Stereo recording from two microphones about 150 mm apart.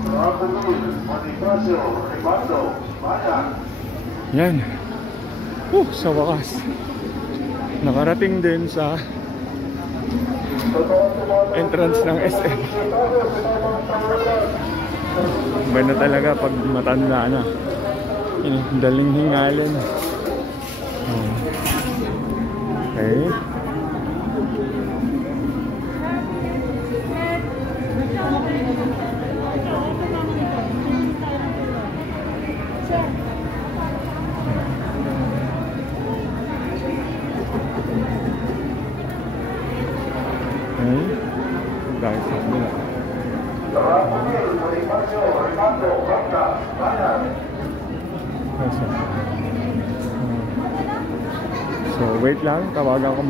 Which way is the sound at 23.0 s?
25° right (ahead or behind).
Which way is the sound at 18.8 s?
30° right (ahead or behind).